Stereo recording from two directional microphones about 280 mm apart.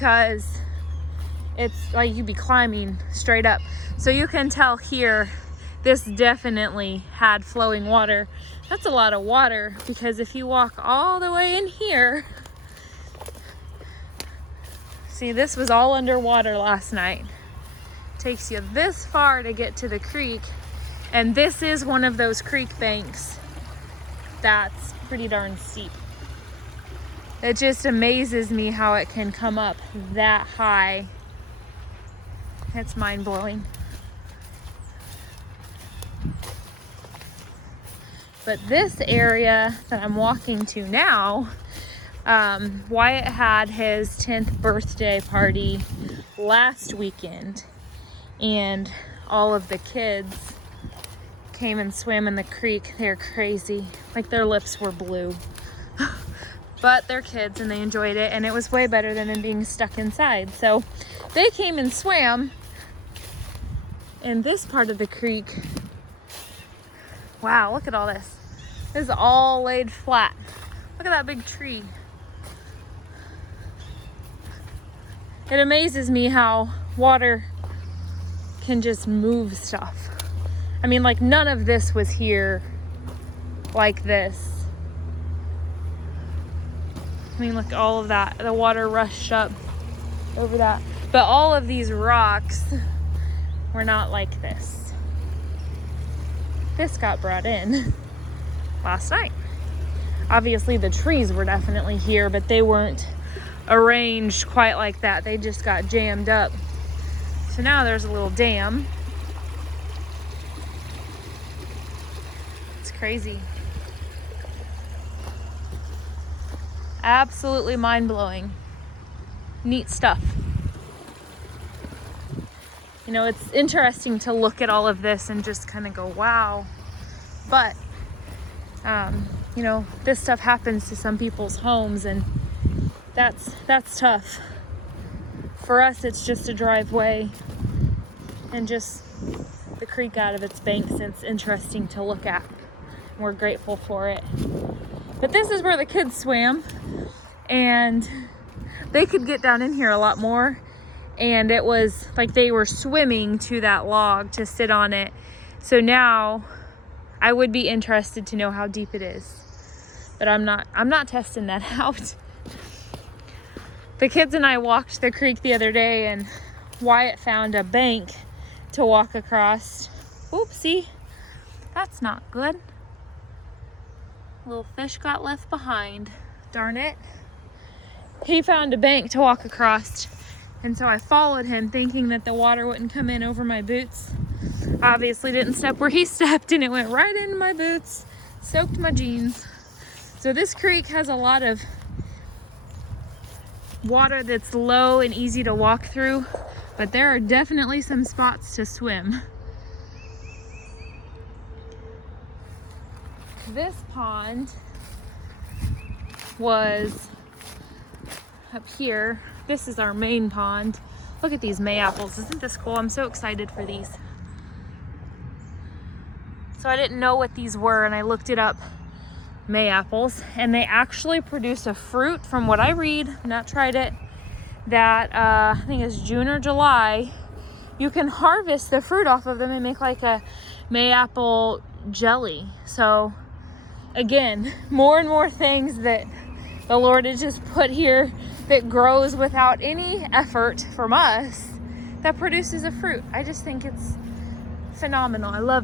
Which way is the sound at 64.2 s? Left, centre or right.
Right.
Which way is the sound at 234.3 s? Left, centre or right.
Right.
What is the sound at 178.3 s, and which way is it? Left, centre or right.
A woman's voice, centre.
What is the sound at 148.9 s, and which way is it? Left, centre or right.
Speech, centre.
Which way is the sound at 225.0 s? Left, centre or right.
Centre.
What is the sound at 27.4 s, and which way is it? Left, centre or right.
Speech, centre.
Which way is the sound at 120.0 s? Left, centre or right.
Centre.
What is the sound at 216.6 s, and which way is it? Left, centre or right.
Speech, centre.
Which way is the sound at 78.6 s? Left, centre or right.
Centre.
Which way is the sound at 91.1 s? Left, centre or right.
Centre.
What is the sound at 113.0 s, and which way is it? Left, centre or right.
Speech, centre.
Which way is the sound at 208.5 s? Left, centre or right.
Centre.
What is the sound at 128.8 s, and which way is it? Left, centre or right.
Speech, centre.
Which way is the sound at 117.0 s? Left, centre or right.
Centre.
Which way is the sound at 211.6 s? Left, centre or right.
Centre.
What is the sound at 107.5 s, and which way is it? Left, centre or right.
A woman's voice, centre.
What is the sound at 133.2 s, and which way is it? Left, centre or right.
Speech, centre.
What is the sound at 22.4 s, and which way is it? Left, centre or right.
Speech, centre.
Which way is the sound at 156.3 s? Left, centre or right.
Centre.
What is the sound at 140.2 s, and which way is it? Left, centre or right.
Speech, right.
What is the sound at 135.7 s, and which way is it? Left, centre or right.
Speech, centre.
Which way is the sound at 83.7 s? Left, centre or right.
Centre.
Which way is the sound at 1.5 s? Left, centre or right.
Centre.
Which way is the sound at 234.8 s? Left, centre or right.
Centre.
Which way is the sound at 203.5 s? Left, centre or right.
Centre.